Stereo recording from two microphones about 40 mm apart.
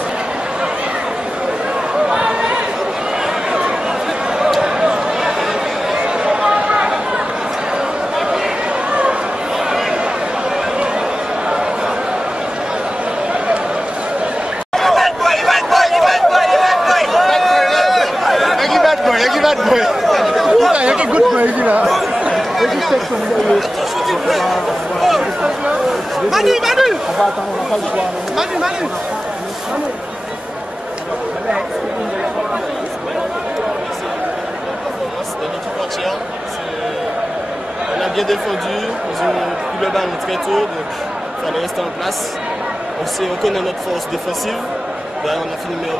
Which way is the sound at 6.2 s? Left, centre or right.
Right.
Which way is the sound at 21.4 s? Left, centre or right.
Right.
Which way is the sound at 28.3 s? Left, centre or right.
Centre.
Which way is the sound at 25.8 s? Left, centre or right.
Centre.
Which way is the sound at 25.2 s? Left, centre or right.
Right.